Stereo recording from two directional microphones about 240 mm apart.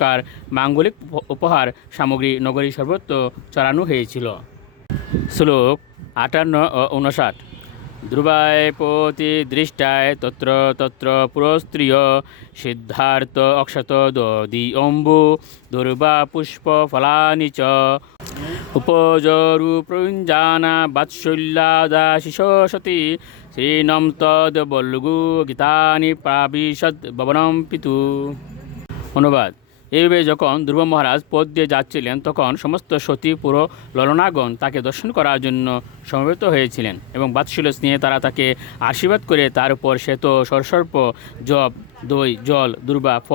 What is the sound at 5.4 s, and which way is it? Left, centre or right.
Speech, left.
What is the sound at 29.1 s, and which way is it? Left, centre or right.
A man's voice, left.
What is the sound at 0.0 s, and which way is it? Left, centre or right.
Speech, left.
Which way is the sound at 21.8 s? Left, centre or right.
Left.